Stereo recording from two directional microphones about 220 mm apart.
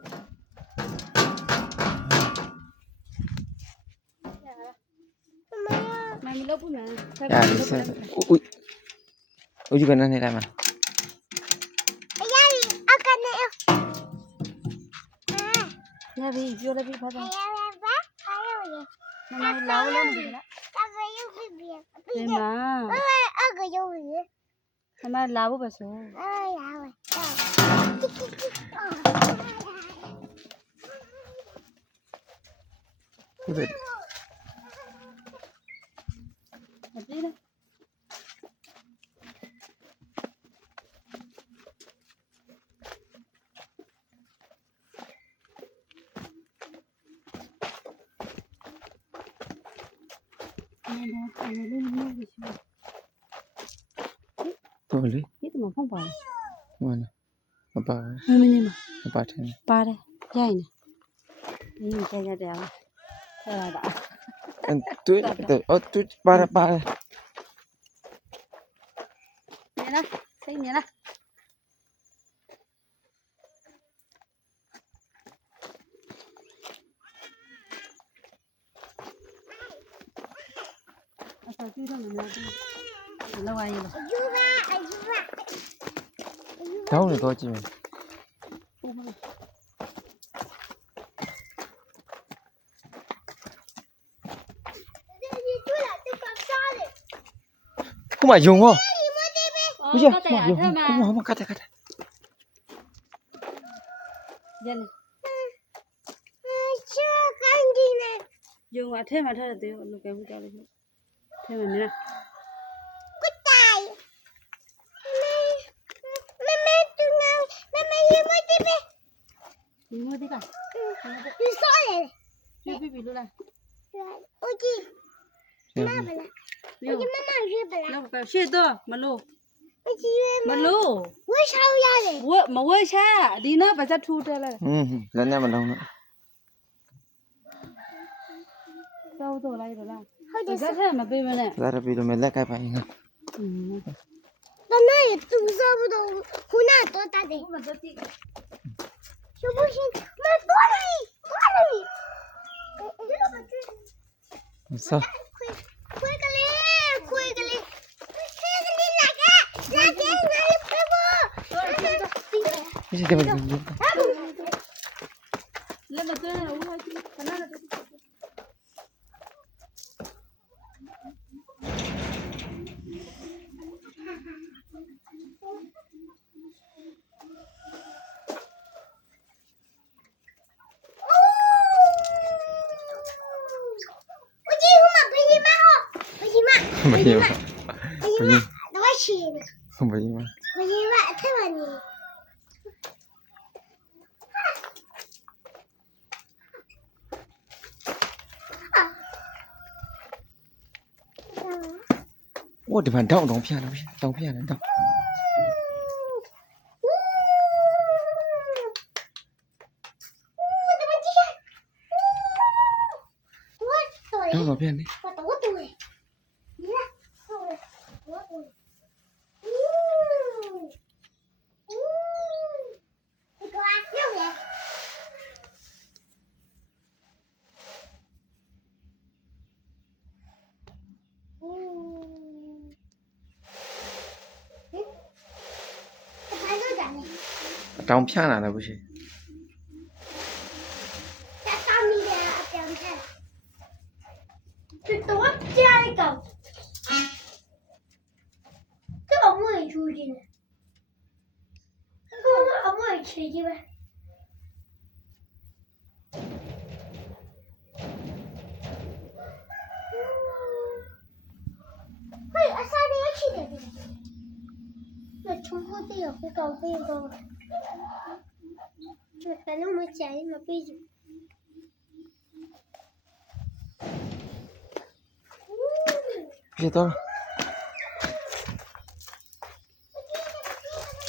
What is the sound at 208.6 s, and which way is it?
Cat, 20° right (ahead or behind).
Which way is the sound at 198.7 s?
35° left (ahead or behind).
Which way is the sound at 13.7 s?
30° left (ahead or behind).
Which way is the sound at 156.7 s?
Centre (ahead or behind).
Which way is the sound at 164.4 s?
15° right (ahead or behind).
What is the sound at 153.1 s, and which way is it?
Speech, 45° left (ahead or behind).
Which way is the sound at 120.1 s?
50° left (ahead or behind).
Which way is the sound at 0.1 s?
20° left (ahead or behind).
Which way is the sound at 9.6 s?
10° left (ahead or behind).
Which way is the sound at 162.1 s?
25° right (ahead or behind).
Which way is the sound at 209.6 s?
20° right (ahead or behind).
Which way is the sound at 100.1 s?
55° right (ahead or behind).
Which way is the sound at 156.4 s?
15° left (ahead or behind).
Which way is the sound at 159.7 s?
35° right (ahead or behind).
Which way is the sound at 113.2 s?
15° left (ahead or behind).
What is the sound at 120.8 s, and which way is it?
Neigh, 30° left (ahead or behind).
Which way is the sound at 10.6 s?
40° left (ahead or behind).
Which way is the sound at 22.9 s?
5° right (ahead or behind).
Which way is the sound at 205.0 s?
40° right (ahead or behind).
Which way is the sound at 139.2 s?
15° right (ahead or behind).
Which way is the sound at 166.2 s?
15° right (ahead or behind).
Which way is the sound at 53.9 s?
5° right (ahead or behind).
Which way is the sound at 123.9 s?
30° left (ahead or behind).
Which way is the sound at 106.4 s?
20° left (ahead or behind).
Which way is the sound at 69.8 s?
5° left (ahead or behind).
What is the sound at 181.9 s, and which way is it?
Howl, 40° left (ahead or behind).